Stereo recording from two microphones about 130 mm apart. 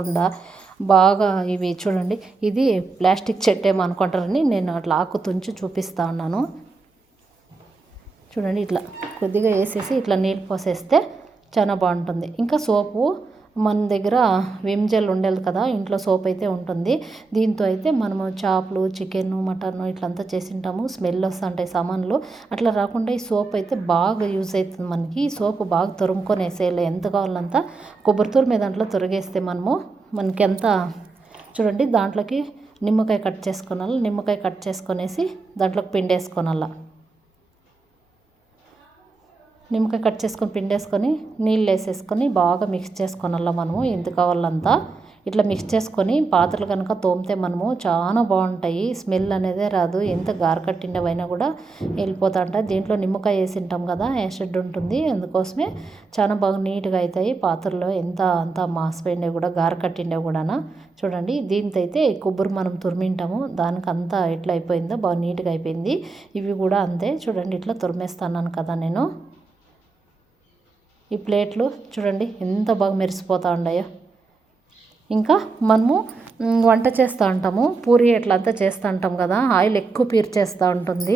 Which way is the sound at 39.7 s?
Centre (ahead or behind).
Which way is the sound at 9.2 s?
15° right (ahead or behind).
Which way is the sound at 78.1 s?
15° left (ahead or behind).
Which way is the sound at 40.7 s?
5° left (ahead or behind).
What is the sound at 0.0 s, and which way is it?
A woman's voice, 10° left (ahead or behind).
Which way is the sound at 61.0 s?
Centre (ahead or behind).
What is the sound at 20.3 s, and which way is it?
A woman's voice, centre (ahead or behind).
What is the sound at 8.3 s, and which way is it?
A woman's voice, 5° left (ahead or behind).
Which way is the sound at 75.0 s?
Centre (ahead or behind).